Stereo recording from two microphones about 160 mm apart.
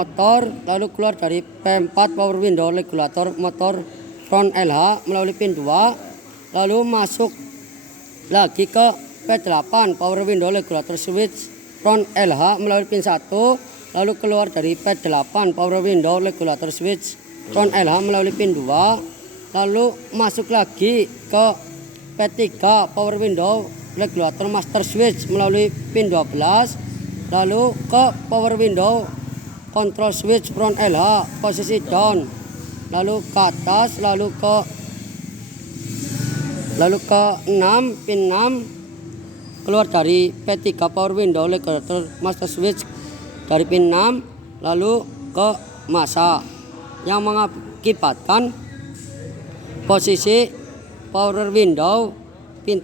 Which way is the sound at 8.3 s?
55° right (ahead or behind).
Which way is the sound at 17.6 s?
50° right (ahead or behind).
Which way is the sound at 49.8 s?
45° right (ahead or behind).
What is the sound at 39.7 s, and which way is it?
A man's voice, 45° right (ahead or behind).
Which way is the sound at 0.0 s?
55° right (ahead or behind).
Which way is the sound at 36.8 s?
55° right (ahead or behind).